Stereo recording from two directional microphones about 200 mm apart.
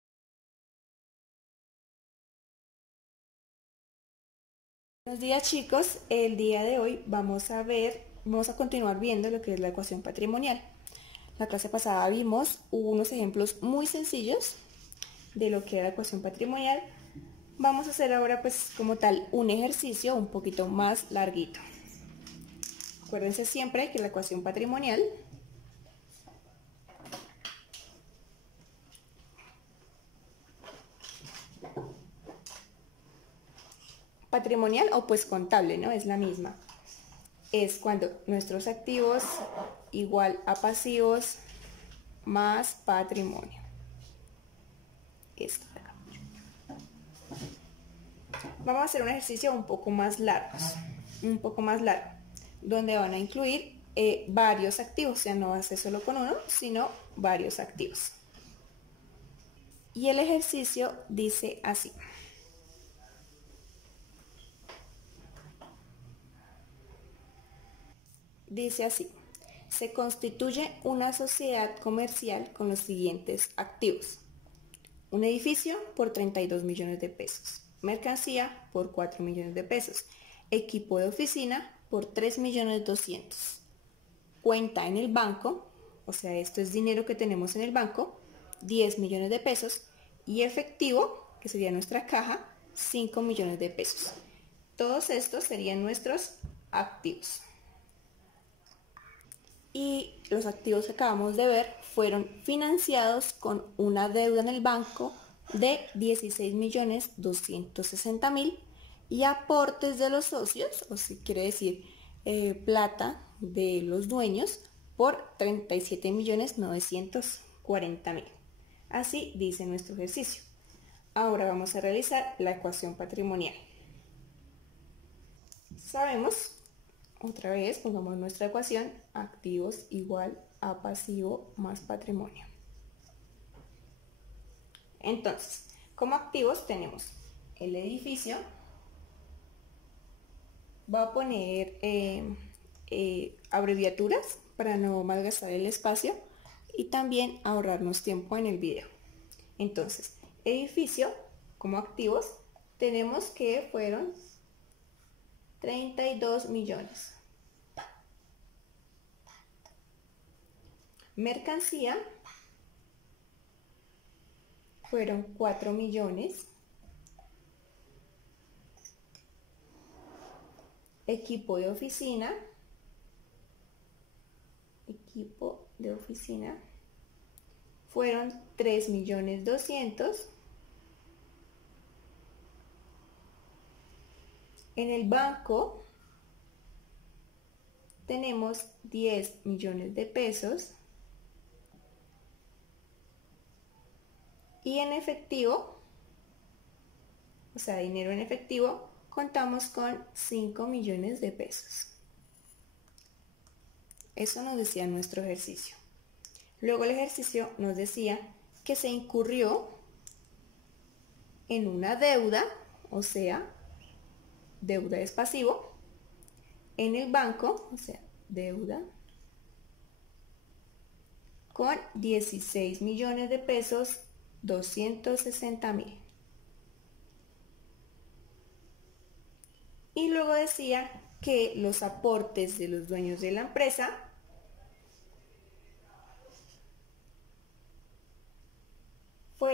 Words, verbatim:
Buenos días chicos, el día de hoy vamos a ver, vamos a continuar viendo lo que es la ecuación patrimonial. La clase pasada vimos unos ejemplos muy sencillos de lo que es la ecuación patrimonial. Vamos a hacer ahora pues como tal un ejercicio un poquito más larguito. Acuérdense siempre que la ecuación patrimonial patrimonial o pues contable, ¿no? Es la misma. Es cuando nuestros activos igual a pasivos más patrimonio. Esto de acá. Vamos a hacer un ejercicio un poco más largo, un poco más largo, donde van a incluir eh, varios activos, o sea, no va a ser solo con uno, sino varios activos. Y el ejercicio dice así. Dice así, se constituye una sociedad comercial con los siguientes activos. Un edificio por treinta y dos millones de pesos, mercancía por cuatro millones de pesos, equipo de oficina por tres millones doscientos, cuenta en el banco, o sea, esto es dinero que tenemos en el banco, diez millones de pesos, y efectivo, que sería nuestra caja, cinco millones de pesos. Todos estos serían nuestros activos. Y los activos que acabamos de ver fueron financiados con una deuda en el banco de dieciséis millones doscientos sesenta mil y aportes de los socios, o si quiere decir eh, plata de los dueños, por treinta y siete millones novecientos cuarenta mil. Así dice nuestro ejercicio. Ahora vamos a realizar la ecuación patrimonial. Sabemos, otra vez pongamos nuestra ecuación, activos igual a pasivo más patrimonio. Entonces, como activos tenemos el edificio, voy a poner eh, eh, abreviaturas para no malgastar el espacio y también ahorrarnos tiempo en el video. Entonces, edificio como activos tenemos que fueron treinta y dos millones. Mercancía fueron cuatro millones. Equipo de oficina. Equipo de oficina fueron tres millones doscientos. En el banco tenemos diez millones de pesos y en efectivo, o sea, dinero en efectivo, contamos con cinco millones de pesos. Eso nos decía nuestro ejercicio. Luego el ejercicio nos decía que se incurrió en una deuda, o sea, deuda es pasivo, en el banco, o sea, deuda, con dieciséis millones de pesos, doscientos sesenta mil. Y luego decía que los aportes de los dueños de la empresa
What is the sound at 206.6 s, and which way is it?
A woman's voice, 40° left (ahead or behind).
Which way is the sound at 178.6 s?
55° left (ahead or behind).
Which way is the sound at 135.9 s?
55° left (ahead or behind).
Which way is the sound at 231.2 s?
40° left (ahead or behind).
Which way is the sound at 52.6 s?
35° left (ahead or behind).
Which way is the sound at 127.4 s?
55° left (ahead or behind).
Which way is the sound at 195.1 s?
50° left (ahead or behind).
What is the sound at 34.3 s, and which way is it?
A woman's voice, 55° left (ahead or behind).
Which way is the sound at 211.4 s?
45° left (ahead or behind).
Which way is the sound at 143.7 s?
40° left (ahead or behind).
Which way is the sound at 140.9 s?
55° left (ahead or behind).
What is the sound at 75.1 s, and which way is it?
A woman's voice, 35° left (ahead or behind).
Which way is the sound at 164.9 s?
60° left (ahead or behind).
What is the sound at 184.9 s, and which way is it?
Speech, 60° left (ahead or behind).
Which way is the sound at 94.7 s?
50° left (ahead or behind).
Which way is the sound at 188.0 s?
55° left (ahead or behind).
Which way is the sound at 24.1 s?
45° left (ahead or behind).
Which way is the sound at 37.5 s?
55° left (ahead or behind).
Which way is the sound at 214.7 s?
55° left (ahead or behind).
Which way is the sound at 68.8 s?
30° left (ahead or behind).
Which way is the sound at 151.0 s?
50° left (ahead or behind).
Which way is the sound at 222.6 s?
55° left (ahead or behind).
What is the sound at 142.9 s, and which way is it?
Speech, 35° left (ahead or behind).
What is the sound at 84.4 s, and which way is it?
Speech, 25° left (ahead or behind).